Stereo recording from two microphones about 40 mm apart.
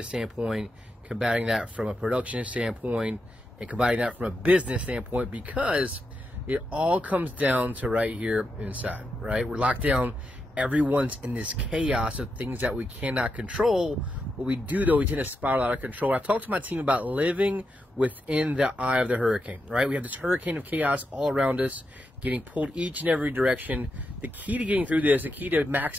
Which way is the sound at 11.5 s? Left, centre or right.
Right.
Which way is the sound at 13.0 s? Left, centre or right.
Right.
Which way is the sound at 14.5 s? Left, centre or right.
Right.